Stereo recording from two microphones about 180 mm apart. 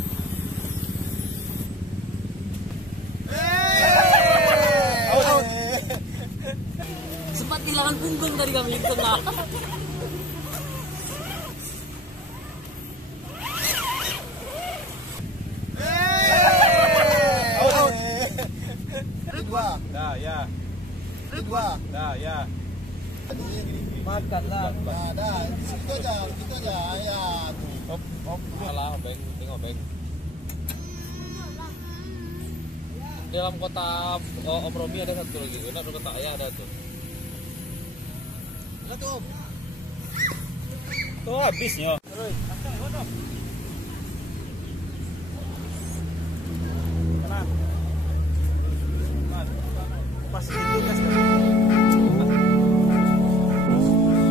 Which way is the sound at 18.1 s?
25° right (ahead or behind).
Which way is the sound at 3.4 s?
45° right (ahead or behind).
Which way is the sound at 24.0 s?
30° left (ahead or behind).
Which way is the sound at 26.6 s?
40° right (ahead or behind).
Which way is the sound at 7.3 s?
15° right (ahead or behind).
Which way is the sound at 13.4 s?
5° right (ahead or behind).